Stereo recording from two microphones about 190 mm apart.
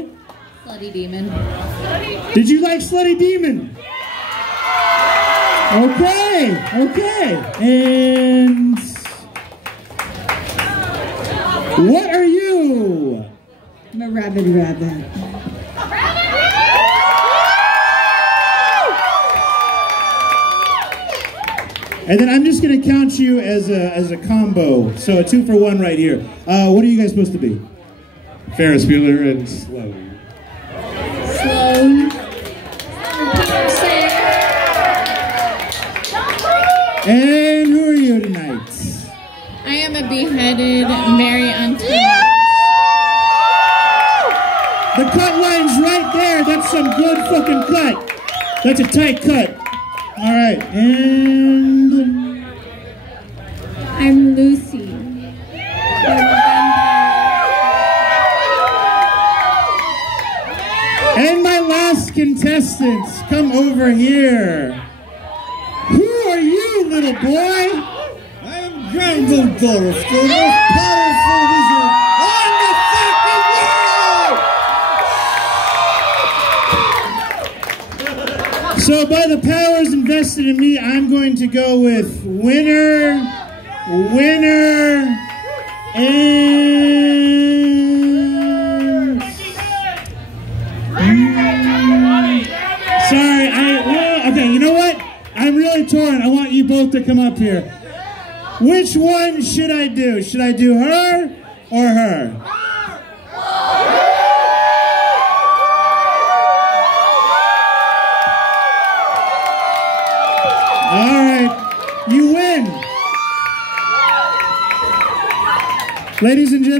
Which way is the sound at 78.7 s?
55° left (ahead or behind).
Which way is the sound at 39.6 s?
60° left (ahead or behind).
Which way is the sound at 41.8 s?
Centre (ahead or behind).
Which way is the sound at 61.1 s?
55° left (ahead or behind).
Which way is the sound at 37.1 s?
55° left (ahead or behind).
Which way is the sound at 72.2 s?
55° left (ahead or behind).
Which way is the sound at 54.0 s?
55° left (ahead or behind).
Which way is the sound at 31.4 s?
55° left (ahead or behind).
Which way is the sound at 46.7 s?
55° left (ahead or behind).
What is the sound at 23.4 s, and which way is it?
A man's voice, 50° left (ahead or behind).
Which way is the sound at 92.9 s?
55° left (ahead or behind).